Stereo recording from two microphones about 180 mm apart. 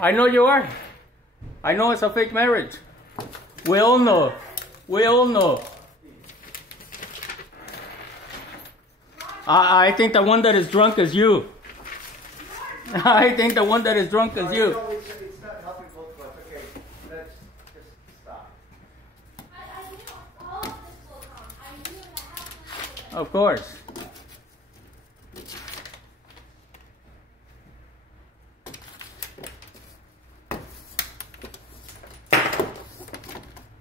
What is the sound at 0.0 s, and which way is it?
Speech, 10° left (ahead or behind).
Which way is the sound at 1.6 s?
15° left (ahead or behind).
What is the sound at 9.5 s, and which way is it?
Speech, 20° left (ahead or behind).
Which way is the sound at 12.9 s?
20° left (ahead or behind).